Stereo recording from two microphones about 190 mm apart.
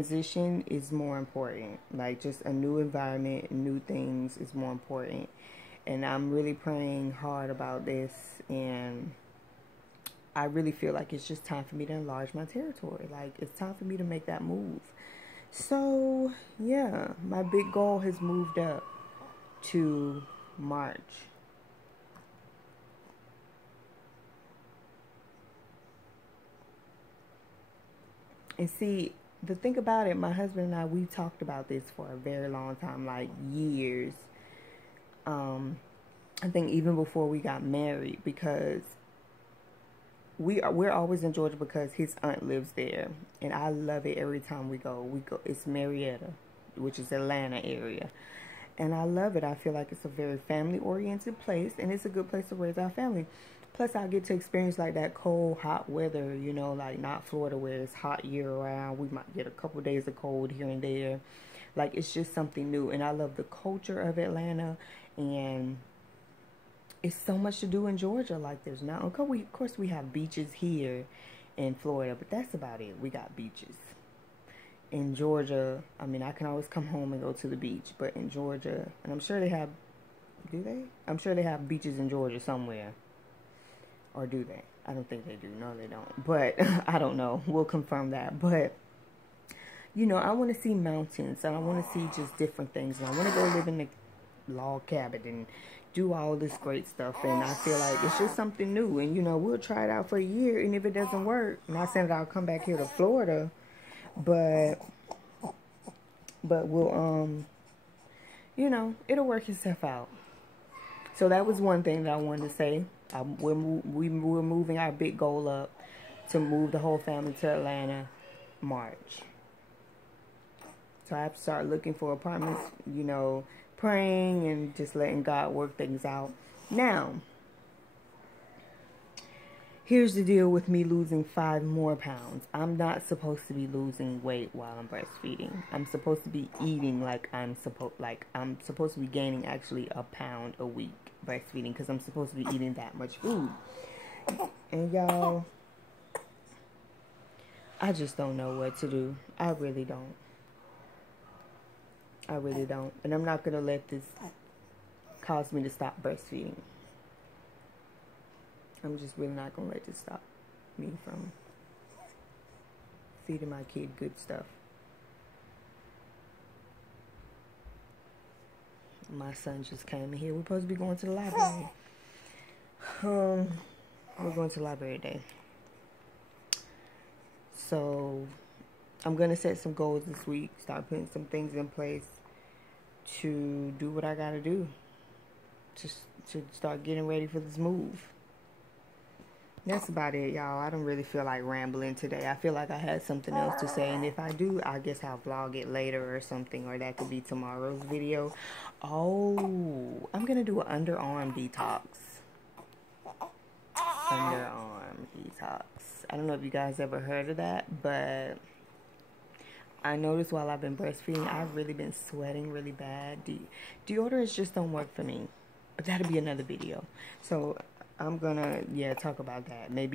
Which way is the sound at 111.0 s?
10° left (ahead or behind).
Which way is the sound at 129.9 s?
Centre (ahead or behind).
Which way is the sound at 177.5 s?
10° left (ahead or behind).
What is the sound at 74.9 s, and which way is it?
Speech, 10° left (ahead or behind).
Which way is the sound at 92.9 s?
25° left (ahead or behind).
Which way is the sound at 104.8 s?
25° left (ahead or behind).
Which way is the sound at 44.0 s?
10° left (ahead or behind).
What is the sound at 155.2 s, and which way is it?
Speech, 5° left (ahead or behind).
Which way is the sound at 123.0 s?
10° left (ahead or behind).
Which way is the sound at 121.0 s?
10° left (ahead or behind).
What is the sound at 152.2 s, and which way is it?
Speech, 10° left (ahead or behind).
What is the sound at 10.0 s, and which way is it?
Speech, 10° left (ahead or behind).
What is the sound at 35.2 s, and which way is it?
A woman's voice, 10° left (ahead or behind).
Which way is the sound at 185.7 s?
5° left (ahead or behind).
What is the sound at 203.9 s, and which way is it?
Music, 5° right (ahead or behind).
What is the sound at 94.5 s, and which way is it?
A woman's voice, 15° left (ahead or behind).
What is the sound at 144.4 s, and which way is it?
Speech, 15° left (ahead or behind).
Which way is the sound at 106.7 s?
15° left (ahead or behind).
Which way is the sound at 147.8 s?
Centre (ahead or behind).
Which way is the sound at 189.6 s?
10° left (ahead or behind).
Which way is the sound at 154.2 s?
25° left (ahead or behind).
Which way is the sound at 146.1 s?
25° left (ahead or behind).